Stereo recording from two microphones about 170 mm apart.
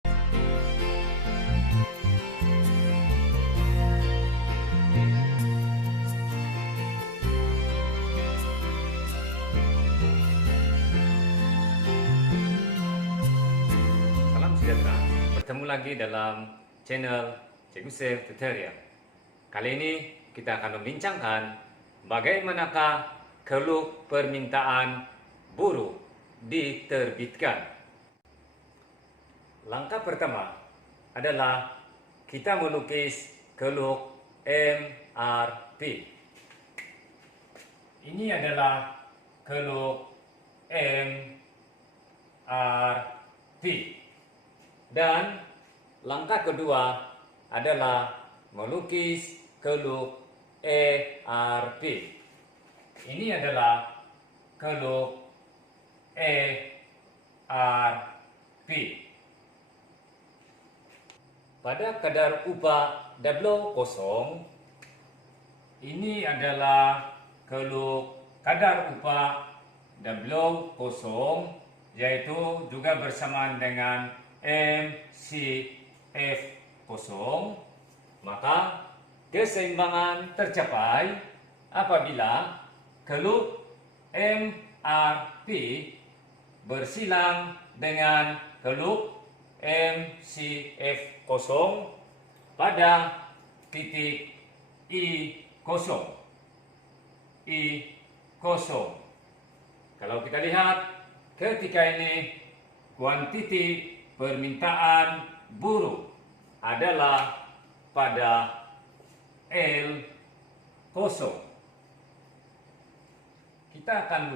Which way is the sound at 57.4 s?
15° left (ahead or behind).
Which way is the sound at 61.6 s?
30° left (ahead or behind).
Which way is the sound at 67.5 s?
15° left (ahead or behind).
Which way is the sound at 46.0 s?
30° left (ahead or behind).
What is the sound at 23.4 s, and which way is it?
Speech, 5° left (ahead or behind).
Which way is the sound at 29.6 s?
20° left (ahead or behind).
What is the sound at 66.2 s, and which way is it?
A man's voice, 20° left (ahead or behind).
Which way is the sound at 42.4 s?
15° left (ahead or behind).